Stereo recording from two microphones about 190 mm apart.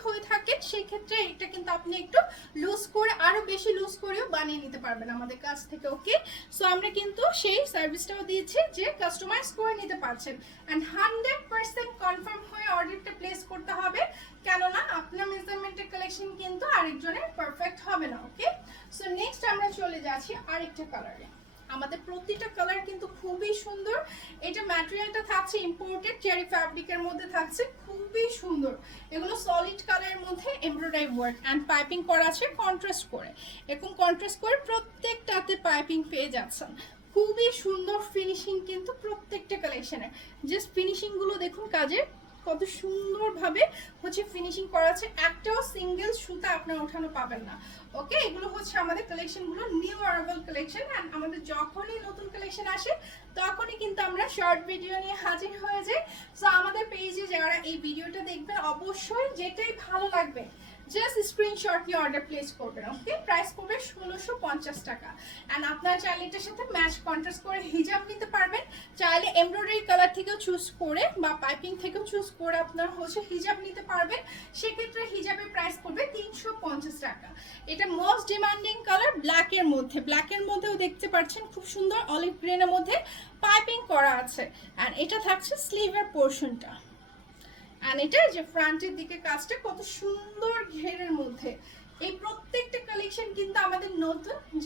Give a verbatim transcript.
হয়ে থাকে সেক্ষেত্রে এটা কিন্তু আপনি একটু লুজ করে আরো বেশি লুজ করেও বানিয়ে নিতে পারবেন আমাদের কাছ থেকে। ওকে, সো আমরা কিন্তু সেই সার্ভিসটাও দিয়েছি যে কাস্টমাইজ করে নিতে পারছেন। অ্যান্ড হান্ড্রেড পার্সেন্ট কনফার্ম হয়ে অর্ডারটা প্লেস করতে হবে, কেননা আপনার মেজারমেন্টের কালেকশন কিন্তু আরেকজনের পারফেক্ট হবে না। ওকে, সো নেক্সট আমরা চলে যাচ্ছি আরেকটা কালারে। আমাদের প্রতিটা কালার কিন্তু খুবই সুন্দর। এটা ম্যাটেরিয়ালটা থাকছে ইম্পোর্টেড চেরি ফ্যাব্রিকের মধ্যে থাকছে, খুবই সুন্দর। এগুলো সলিড কালারের মধ্যে এমব্রয়ডারি ওয়ার্ক অ্যান্ড পাইপিং করা আছে কন্ট্রাস্ট করে, এরকম কন্ট্রাস্ট করে প্রত্যেকটাতে পাইপিং পেয়ে যাচ্ছেন। খুবই সুন্দর ফিনিশিং কিন্তু প্রত্যেকটা কালেকশনে। জাস্ট ফিনিশিংগুলো দেখুন, কাজের কত সুন্দরভাবে হচ্ছে ফিনিশিং করা আছে, একটাও সিঙ্গেল সুতা আপনারা ওঠানো পাবেন না। ওকে, এগুলো হচ্ছে আমাদের কালেকশনগুলো নিউ অ্যারাইভাল কালেকশন। অ্যান্ড আমাদের যখনই নতুন কালেকশন আসে তখনই কিন্তু আমরা শর্ট ভিডিও নিয়ে হাজির হয়ে যাই। সো আমাদের পেজে যারা এই ভিডিওটা দেখবেন অবশ্যই যেটাই ভালো লাগবে জাস্ট স্ক্রিনশট নিয়ে অর্ডার প্লেস করবেন। ওকে, প্রাইস পড়বে ষোলোশো পঞ্চাশ টাকা। অ্যান্ড আপনারা চাইলে এটার সাথে ম্যাচ কন্ট্রাস্ট করে হিজাব নিতে পারবেন, চাইলে এমব্রয়ডারি কালার থেকেও চুজ করে বা পাইপিং থেকেও চুজ করে আপনারা হচ্ছে হিজাব নিতে পারবেন। সেক্ষেত্রে হিজাবের প্রাইস পড়বে তিনশো পঞ্চাশ টাকা। এটা মোস্ট ডিমান্ডিং কালার ব্ল্যাকের মধ্যে, ব্ল্যাকের মধ্যেও দেখতে পাচ্ছেন খুব সুন্দর অলিভ গ্রিনের মধ্যে পাইপিং করা আছে। অ্যান্ড এটা থাকছে স্লিভের পোর্শনটা, আর এটা যে ফ্রন্টের দিকে কাজটা কত সুন্দর ঘেরের মধ্যে। এই প্রত্যেকটা কালেকশন কিন্তু আমাদের নতুন।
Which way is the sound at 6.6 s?
25° left (ahead or behind).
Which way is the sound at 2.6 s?
20° left (ahead or behind).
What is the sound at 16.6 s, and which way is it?
A woman's voice, 20° left (ahead or behind).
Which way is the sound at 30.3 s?
25° left (ahead or behind).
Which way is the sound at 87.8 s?
25° left (ahead or behind).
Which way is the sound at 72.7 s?
20° left (ahead or behind).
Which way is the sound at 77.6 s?
20° left (ahead or behind).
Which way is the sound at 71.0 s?
25° left (ahead or behind).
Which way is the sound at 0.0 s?
20° left (ahead or behind).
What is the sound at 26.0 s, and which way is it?
A woman's voice, 20° left (ahead or behind).